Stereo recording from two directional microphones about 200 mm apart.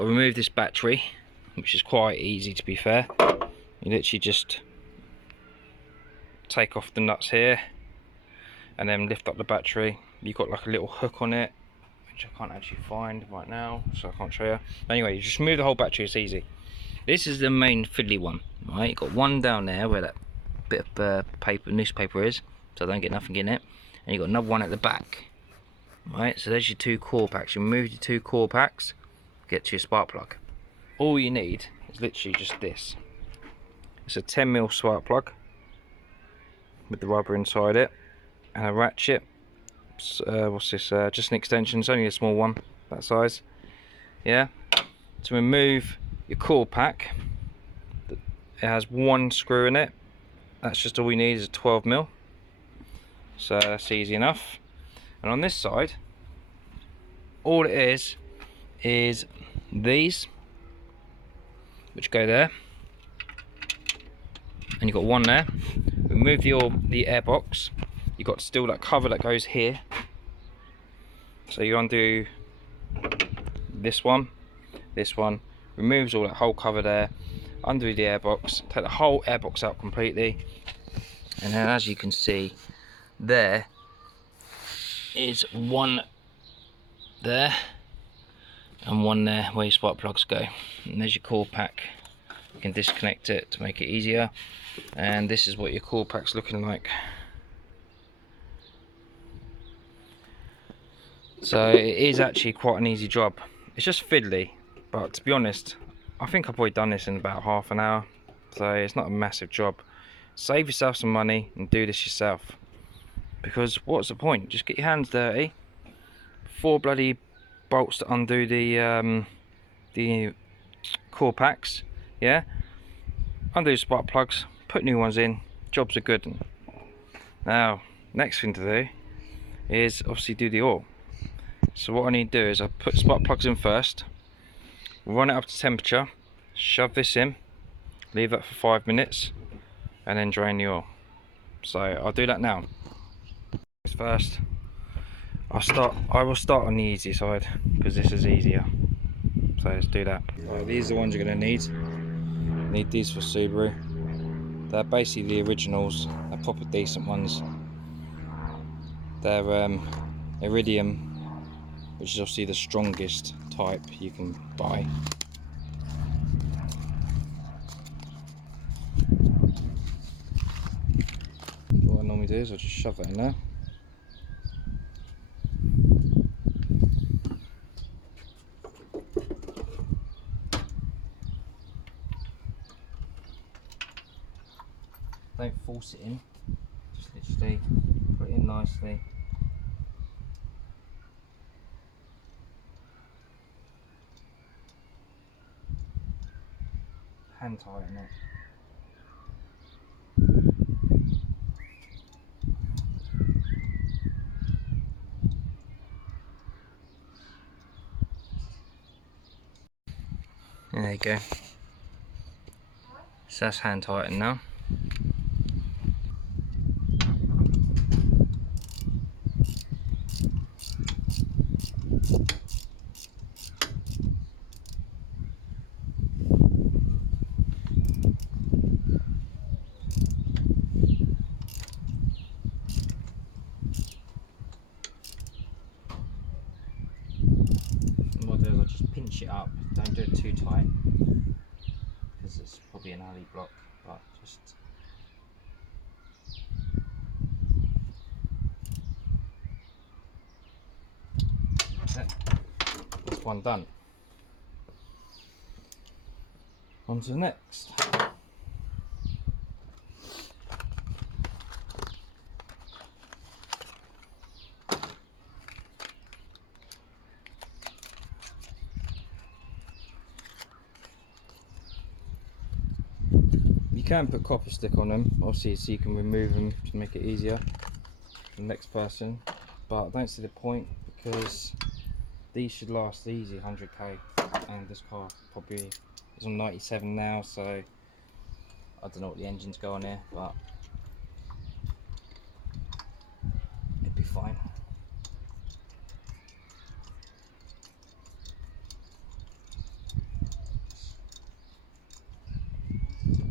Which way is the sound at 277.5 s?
25° left (ahead or behind).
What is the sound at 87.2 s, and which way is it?
Speech, centre (ahead or behind).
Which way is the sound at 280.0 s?
40° left (ahead or behind).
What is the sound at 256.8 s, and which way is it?
Speech, 40° left (ahead or behind).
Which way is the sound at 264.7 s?
25° right (ahead or behind).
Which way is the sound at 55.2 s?
15° left (ahead or behind).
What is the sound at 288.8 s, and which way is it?
Speech, 20° left (ahead or behind).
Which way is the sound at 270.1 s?
25° left (ahead or behind).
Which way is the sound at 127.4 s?
20° left (ahead or behind).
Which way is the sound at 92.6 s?
10° left (ahead or behind).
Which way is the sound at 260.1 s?
20° left (ahead or behind).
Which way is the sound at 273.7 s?
45° left (ahead or behind).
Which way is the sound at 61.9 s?
25° left (ahead or behind).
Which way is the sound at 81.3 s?
Centre (ahead or behind).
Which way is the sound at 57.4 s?
15° left (ahead or behind).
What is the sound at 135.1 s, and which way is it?
Speech, 15° left (ahead or behind).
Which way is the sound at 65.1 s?
20° left (ahead or behind).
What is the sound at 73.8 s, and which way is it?
Speech, 10° left (ahead or behind).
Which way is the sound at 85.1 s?
5° left (ahead or behind).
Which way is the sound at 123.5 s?
25° left (ahead or behind).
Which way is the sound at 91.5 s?
10° right (ahead or behind).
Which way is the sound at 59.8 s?
25° left (ahead or behind).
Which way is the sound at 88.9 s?
Centre (ahead or behind).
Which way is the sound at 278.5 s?
45° left (ahead or behind).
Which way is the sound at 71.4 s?
25° left (ahead or behind).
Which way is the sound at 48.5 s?
25° left (ahead or behind).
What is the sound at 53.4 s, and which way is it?
Speech, 30° left (ahead or behind).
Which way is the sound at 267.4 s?
30° left (ahead or behind).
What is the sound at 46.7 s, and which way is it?
Speech, 10° left (ahead or behind).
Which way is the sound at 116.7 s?
25° left (ahead or behind).